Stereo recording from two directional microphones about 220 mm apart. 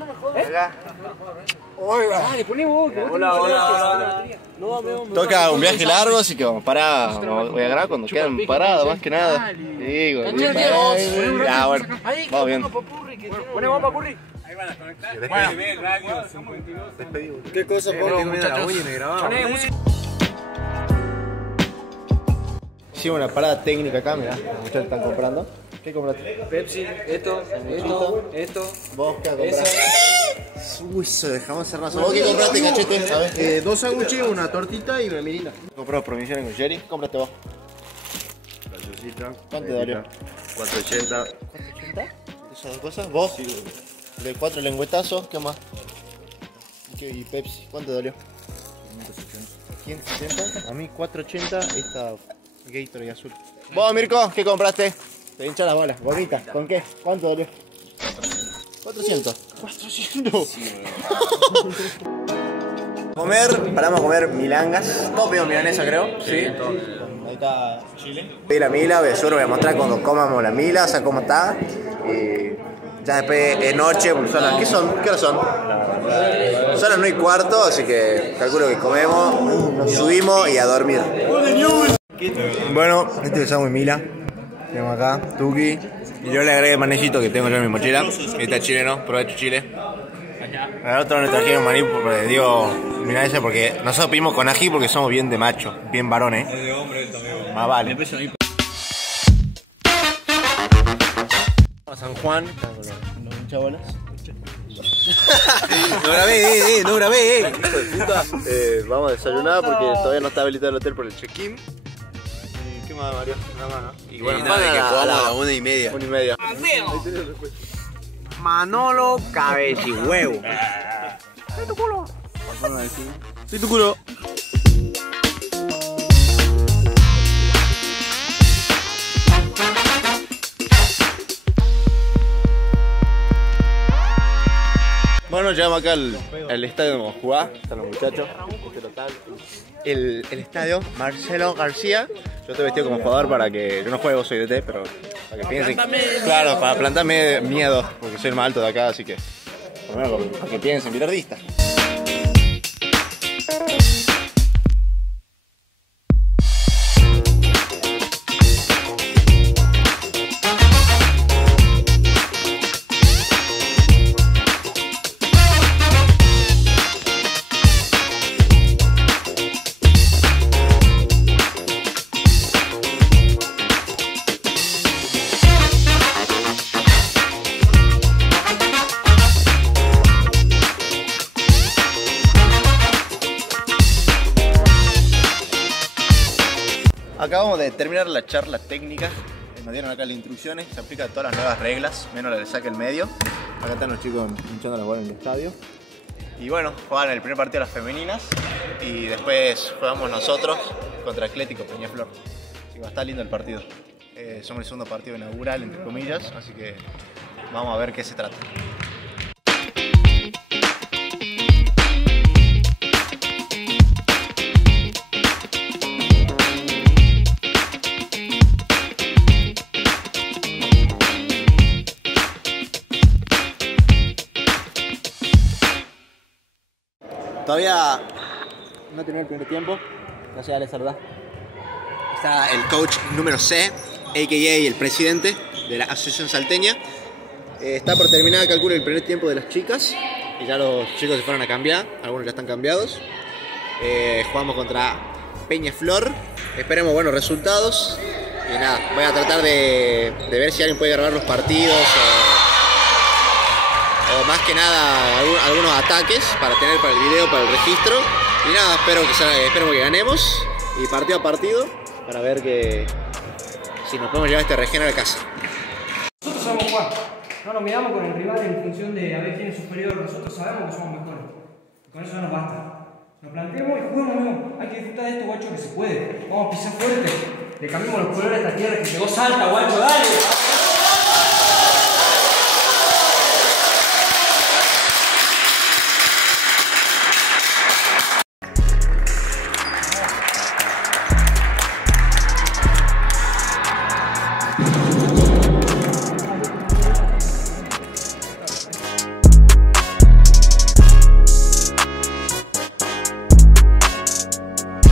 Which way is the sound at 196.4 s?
5° right (ahead or behind).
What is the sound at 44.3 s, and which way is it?
Speech, 20° left (ahead or behind).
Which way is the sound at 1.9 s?
10° right (ahead or behind).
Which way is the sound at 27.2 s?
15° right (ahead or behind).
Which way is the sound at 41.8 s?
25° right (ahead or behind).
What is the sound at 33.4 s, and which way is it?
Speech, 10° left (ahead or behind).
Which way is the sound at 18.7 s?
10° right (ahead or behind).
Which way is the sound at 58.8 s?
20° right (ahead or behind).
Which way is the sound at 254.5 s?
Centre (ahead or behind).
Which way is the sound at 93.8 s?
5° left (ahead or behind).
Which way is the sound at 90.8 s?
10° left (ahead or behind).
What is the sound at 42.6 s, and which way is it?
Speech, centre (ahead or behind).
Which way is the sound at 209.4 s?
Centre (ahead or behind).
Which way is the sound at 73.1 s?
Centre (ahead or behind).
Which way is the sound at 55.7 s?
40° right (ahead or behind).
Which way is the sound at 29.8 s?
15° right (ahead or behind).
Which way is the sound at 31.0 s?
10° right (ahead or behind).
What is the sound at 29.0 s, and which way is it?
Speech, 25° right (ahead or behind).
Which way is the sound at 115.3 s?
20° left (ahead or behind).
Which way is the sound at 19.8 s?
Centre (ahead or behind).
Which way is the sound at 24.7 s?
25° right (ahead or behind).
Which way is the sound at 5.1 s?
Centre (ahead or behind).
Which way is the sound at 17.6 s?
55° left (ahead or behind).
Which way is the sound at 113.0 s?
Centre (ahead or behind).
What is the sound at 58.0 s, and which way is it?
Cash register, centre (ahead or behind).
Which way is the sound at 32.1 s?
35° right (ahead or behind).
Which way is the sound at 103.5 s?
30° right (ahead or behind).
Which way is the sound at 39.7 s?
25° left (ahead or behind).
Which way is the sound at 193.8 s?
30° right (ahead or behind).